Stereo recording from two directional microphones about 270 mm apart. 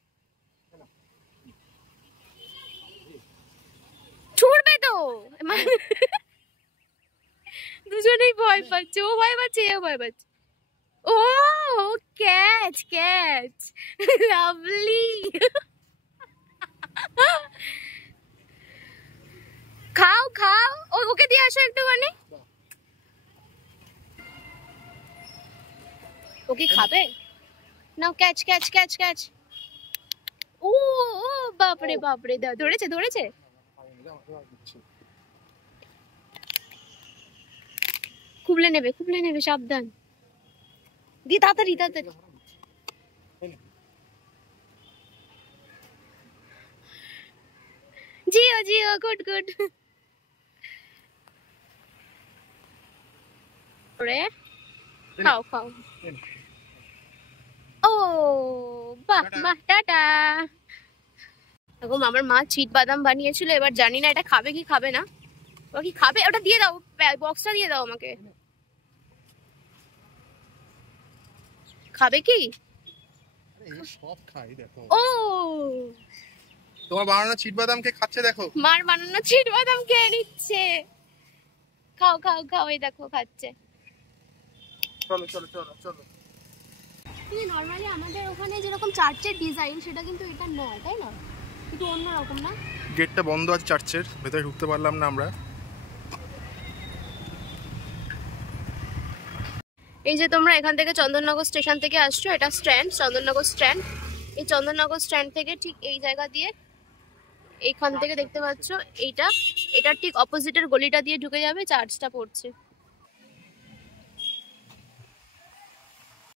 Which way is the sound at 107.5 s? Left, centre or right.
Centre.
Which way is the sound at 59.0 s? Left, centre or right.
Centre.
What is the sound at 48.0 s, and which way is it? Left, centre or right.
Speech, centre.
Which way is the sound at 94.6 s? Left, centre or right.
Left.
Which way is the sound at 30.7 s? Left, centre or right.
Centre.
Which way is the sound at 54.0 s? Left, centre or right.
Centre.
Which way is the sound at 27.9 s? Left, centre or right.
Centre.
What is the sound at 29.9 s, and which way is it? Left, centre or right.
Mouse, centre.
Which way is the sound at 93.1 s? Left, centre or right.
Centre.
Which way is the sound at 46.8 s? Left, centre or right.
Centre.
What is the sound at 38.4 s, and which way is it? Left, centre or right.
Speech, centre.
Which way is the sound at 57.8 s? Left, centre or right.
Centre.